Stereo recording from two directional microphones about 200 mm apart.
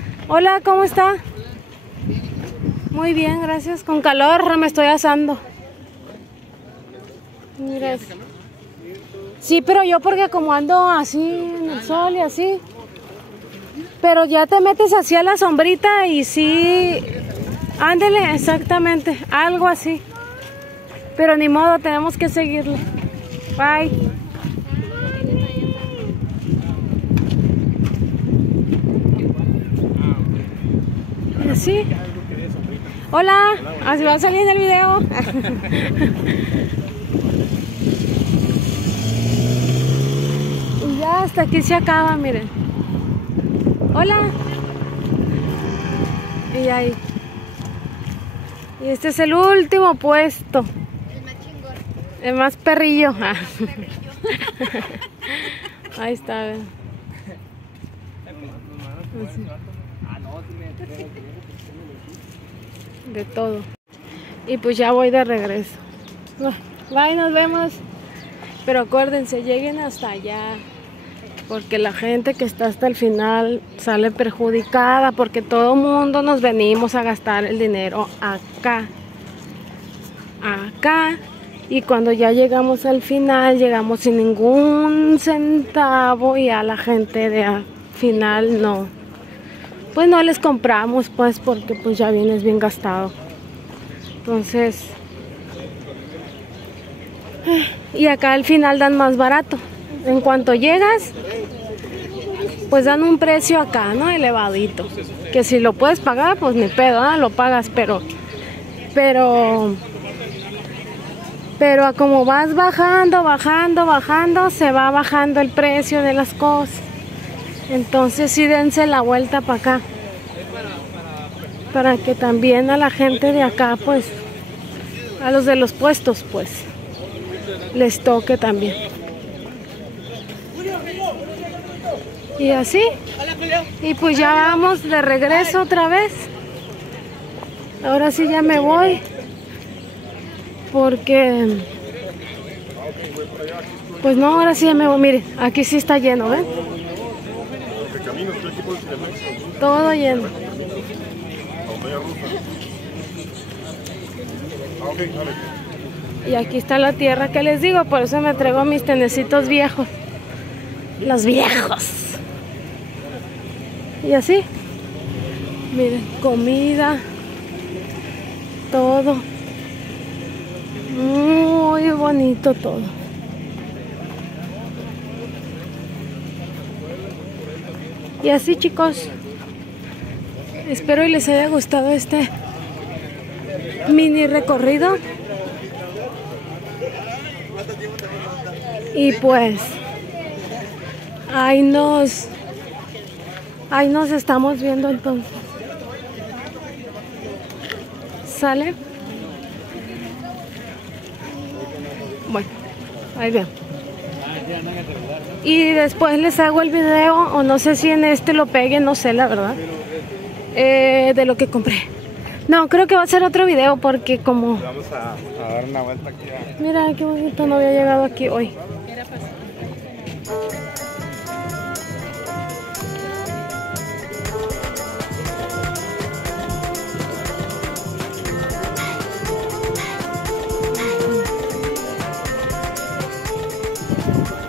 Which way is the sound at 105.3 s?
Centre (ahead or behind).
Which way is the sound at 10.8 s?
15° right (ahead or behind).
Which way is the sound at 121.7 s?
10° right (ahead or behind).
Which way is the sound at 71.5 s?
Centre (ahead or behind).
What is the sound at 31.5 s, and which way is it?
Speech, 10° right (ahead or behind).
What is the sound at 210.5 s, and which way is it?
Speech, centre (ahead or behind).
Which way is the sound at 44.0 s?
15° left (ahead or behind).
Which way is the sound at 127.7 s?
5° right (ahead or behind).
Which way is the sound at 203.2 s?
10° right (ahead or behind).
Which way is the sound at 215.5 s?
40° left (ahead or behind).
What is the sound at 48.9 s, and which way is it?
Speech, centre (ahead or behind).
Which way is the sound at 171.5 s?
15° right (ahead or behind).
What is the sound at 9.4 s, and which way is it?
Speech, 25° right (ahead or behind).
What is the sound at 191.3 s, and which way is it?
Speech, 5° right (ahead or behind).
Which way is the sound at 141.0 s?
10° right (ahead or behind).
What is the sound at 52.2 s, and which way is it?
Speech, centre (ahead or behind).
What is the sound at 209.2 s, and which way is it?
A woman's voice, 15° right (ahead or behind).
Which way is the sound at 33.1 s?
Centre (ahead or behind).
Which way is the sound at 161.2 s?
10° left (ahead or behind).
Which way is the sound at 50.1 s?
10° right (ahead or behind).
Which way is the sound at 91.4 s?
25° right (ahead or behind).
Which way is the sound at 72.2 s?
15° right (ahead or behind).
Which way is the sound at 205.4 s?
5° right (ahead or behind).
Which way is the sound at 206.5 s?
20° right (ahead or behind).